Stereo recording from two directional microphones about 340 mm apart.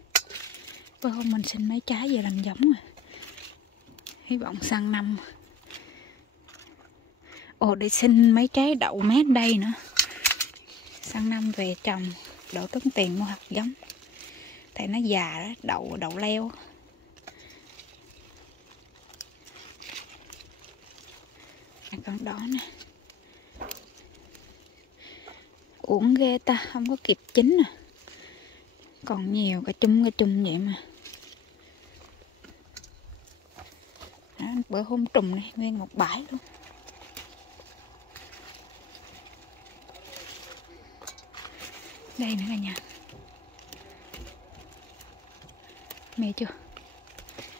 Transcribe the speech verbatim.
Bữa hôm mình xin mấy trái về làm giống rồi. Hy vọng sang năm. Ồ, để xin mấy trái đậu mát đây nữa. Sang năm về trồng, đỡ tốn tiền mua hạt giống. Tại nó già đó, đậu đậu leo. Con đó nè. Uổng ghê ta, không có kịp chín nè. Còn nhiều cả chung cả chung vậy mà. Đó, bữa hôm trùng này nguyên một bãi luôn. Đây nữa cả nhà. Mê chưa?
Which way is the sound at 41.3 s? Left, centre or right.
Centre.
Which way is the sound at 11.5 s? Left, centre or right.
Centre.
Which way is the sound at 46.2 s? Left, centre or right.
Centre.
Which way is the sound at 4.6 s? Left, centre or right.
Left.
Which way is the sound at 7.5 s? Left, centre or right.
Left.